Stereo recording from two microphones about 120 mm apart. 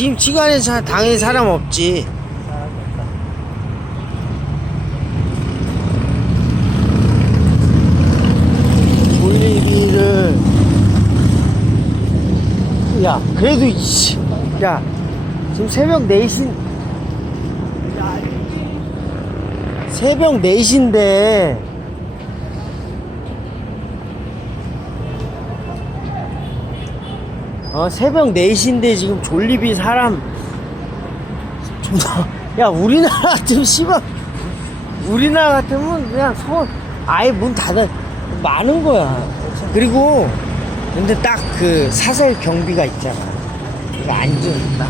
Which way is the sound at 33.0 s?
35° left (ahead or behind).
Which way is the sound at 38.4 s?
50° left (ahead or behind).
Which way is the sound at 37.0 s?
15° left (ahead or behind).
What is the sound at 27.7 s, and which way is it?
Speech, 30° left (ahead or behind).